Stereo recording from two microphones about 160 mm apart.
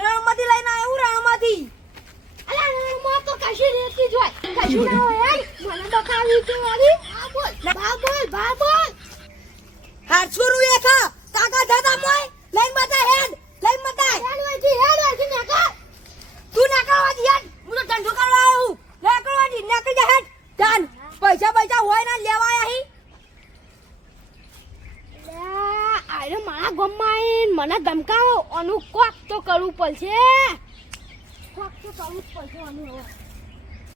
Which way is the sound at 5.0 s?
20° right (ahead or behind).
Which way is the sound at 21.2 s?
Centre (ahead or behind).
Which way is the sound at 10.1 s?
10° left (ahead or behind).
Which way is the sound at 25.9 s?
10° right (ahead or behind).